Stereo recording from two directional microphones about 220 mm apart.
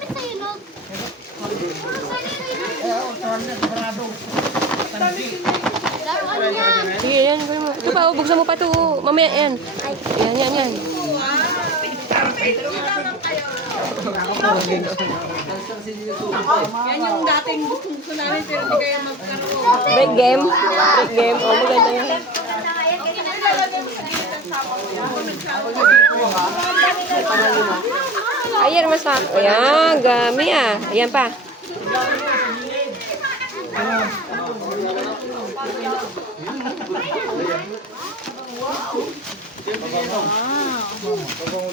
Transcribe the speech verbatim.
Sige, yan. Ito pa, buksan mo pa ito. Mamaya, yan. Yan, yan, yan. Yan yung dating gusto namin pero hindi kayo magkaroon. Break game. Break game. O, maganda yan. Ayan, mas pa. Ayan, gami ah. Ayan pa. Wow.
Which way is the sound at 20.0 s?
Centre (ahead or behind).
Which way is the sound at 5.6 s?
Centre (ahead or behind).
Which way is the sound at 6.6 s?
15° right (ahead or behind).